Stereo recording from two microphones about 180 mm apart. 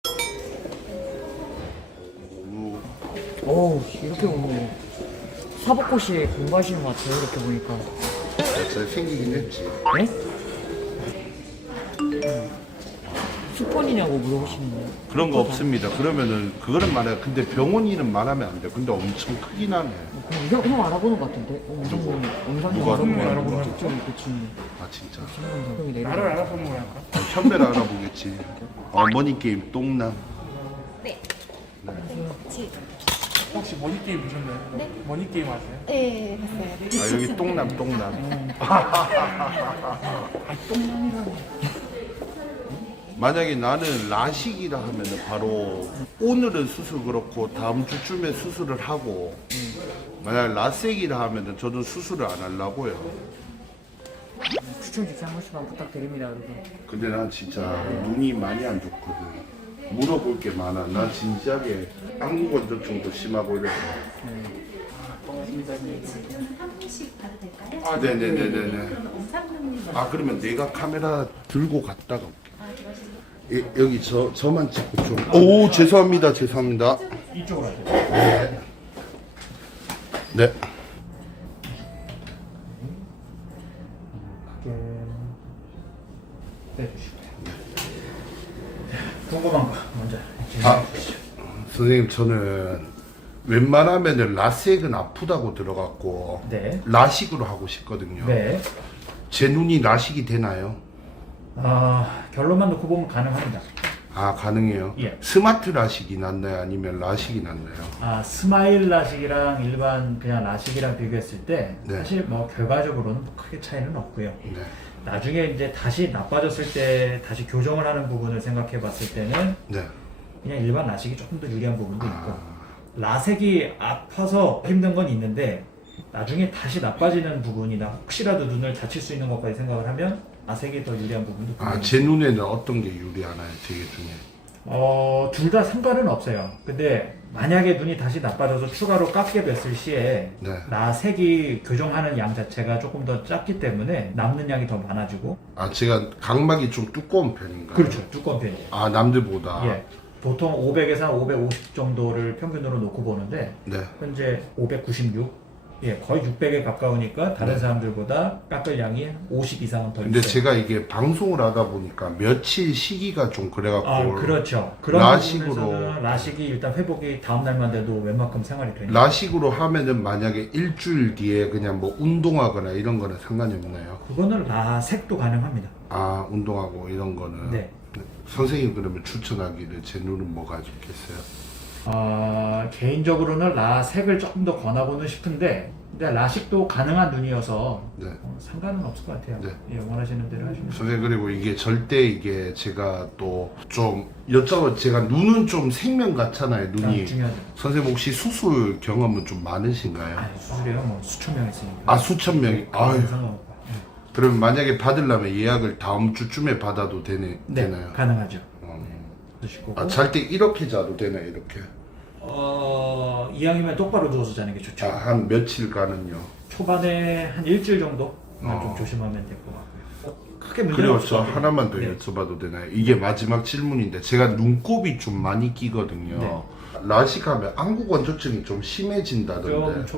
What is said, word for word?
오, 이렇게 보면 사법고시 공부하시는 것 같아요. 이렇게 보니까. 잘 생기긴 했지. 네? 수폰이냐고 물어보시는데. 그런 거 없습니다. 그러면은 그거는 말해. 근데 병원 이름 말하면 안 돼. 근데 엄청 크긴 하네. 형, 형 알아보는 것 같은데? 누구? 누가 알아보는 거 같죠? 아 진짜? 나를 알아보는 거야? 현배를 알아보겠지. 어머니 게임 똥남. 네. 네. 혹시 머니게임 보셨나요? 네? 머니게임 아세요? 네, 봤어요. 아, 여기 똥남, 똥남. 아, 똥남이라고. 만약에 나는 라식이라 하면 바로 오늘은 수술 그렇고 다음 주쯤에 수술을 하고, 만약 라섹이라 하면 저는 수술을 안 하려고요. 추천 주시 한 번씩만 부탁드립니다, 여러분. 근데 난 진짜 눈이 많이 안 좋거든. 물어볼 게 많아. 난 진지하게 항문건조증도 심하고 이래서. 네. 지금 한 분씩 봐도 될까요? 아, 네네네네네. 아, 그러면 내가 카메라 들고 갔다가 올게. 아, 예, 여기 저, 저만 찍고 좀. 오, 죄송합니다. 죄송합니다. 이쪽으로 하세요. 네. 네. 궁금한 거 먼저. 아, 선생님 저는 웬만하면 라섹은 아프다고 들어갔고 네. 라식으로 하고 싶거든요. 네. 제 눈이 라식이 되나요? 아, 결론만 놓고 보면 가능합니다. 아, 가능해요? 예. 스마트 라식이 낫나요? 아니면 라식이 낫나요? 아, 스마일 라식이랑 일반 그냥 라식이랑 비교했을 때 네. 사실 뭐 결과적으로는 크게 차이는 없고요. 네. 나중에 이제 다시 나빠졌을 때 다시 교정을 하는 부분을 생각해 봤을 때는 네. 그냥 일반 라식이 조금 더 유리한 부분도 아... 있고 라섹이 아파서 힘든 건 있는데 나중에 다시 나빠지는 부분이나 혹시라도 눈을 다칠 수 있는 것까지 생각을 하면 라섹이 더 유리한 부분도 아, 제 눈에는 어떤 게 유리하나요? 제 중에? 어, 둘 다 상관은 없어요. 근데 만약에 눈이 다시 나빠져서 추가로 깎게 됐을 시에 네. 라섹이 교정하는 양 자체가 조금 더 작기 때문에 남는 양이 더 많아지고. 아, 제가 각막이 좀 두꺼운 편인가요? 그렇죠, 두꺼운 편이에요. 아, 남들보다? 예. 보통 오백에서 한 오백오십 정도를 평균으로 놓고 보는데 네. 현재 오백구십육, 예, 거의 육백에 가까우니까 다른 네. 사람들보다 깎을 양이 오십 이상은 더 있어요. 근데 제가 이게 방송을 하다 보니까 며칠 시기가 좀 그래갖고 아, 그렇죠. 그런 라식으로 라식이 일단 회복이 다음 날만 돼도 웬만큼 생활이 되니까 라식으로 하면은 만약에 일주일 뒤에 그냥 뭐 운동하거나 이런 거는 상관이 없나요? 그거는 라섹도 가능합니다. 아, 운동하고 이런 거는 네. 선생님 그러면 추천하기를 제 눈은 뭐가 좋겠어요? 어, 개인적으로는 라섹을 조금 더 권하고는 싶은데 근데 라식도 가능한 눈이어서 네. 어, 상관은 없을 것 같아요. 네. 예, 원하시는 대로 하시면 선생님 그리고 이게 절대 이게 제가 또 좀 여쭤봐 제가 눈은 좀 생명 같잖아요. 눈이 아, 중요하죠. 선생님 혹시 수술 경험은 좀 많으신가요? 아니 수술이요? 뭐 수천 명 했으니까 아 수천 명이? 아유 그럼 만약에 받으려면 예약을 다음 주쯤에 받아도 되네, 네, 되나요? 가능하죠. 어. 아, 잘 때 이렇게 자도 되나요? 이렇게? 어, 이왕이면 똑바로 누워서 자는 게 좋죠. 아, 한 며칠간은요? 초반에 한 일주일 정도 어. 좀 조심하면 될 것 같고요. 크게 문제는 그리고 저 하나만 더 네. 여쭤봐도 되나요? 이게 마지막 질문인데 제가 눈곱이 좀 많이 끼거든요. 네. 라식하면 안구건조증이 좀 심해진다던데. 좀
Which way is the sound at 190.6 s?
Centre (ahead or behind).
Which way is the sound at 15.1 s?
5° left (ahead or behind).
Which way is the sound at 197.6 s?
Centre (ahead or behind).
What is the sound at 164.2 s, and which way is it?
Speech, 65° right (ahead or behind).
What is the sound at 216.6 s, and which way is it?
Speech, 60° right (ahead or behind).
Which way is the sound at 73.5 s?
25° right (ahead or behind).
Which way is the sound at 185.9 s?
70° right (ahead or behind).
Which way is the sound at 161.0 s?
15° left (ahead or behind).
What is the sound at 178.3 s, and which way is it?
Speech, centre (ahead or behind).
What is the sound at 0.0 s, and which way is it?
Clink, centre (ahead or behind).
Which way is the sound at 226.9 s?
5° left (ahead or behind).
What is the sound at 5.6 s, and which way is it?
Speech, 35° left (ahead or behind).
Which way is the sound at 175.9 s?
5° left (ahead or behind).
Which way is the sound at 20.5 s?
35° left (ahead or behind).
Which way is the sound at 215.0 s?
5° left (ahead or behind).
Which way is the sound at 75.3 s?
10° left (ahead or behind).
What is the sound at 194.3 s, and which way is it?
A man's voice, 10° left (ahead or behind).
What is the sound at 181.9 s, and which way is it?
Mantra, 60° right (ahead or behind).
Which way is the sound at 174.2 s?
70° right (ahead or behind).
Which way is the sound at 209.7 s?
Centre (ahead or behind).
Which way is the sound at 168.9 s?
Centre (ahead or behind).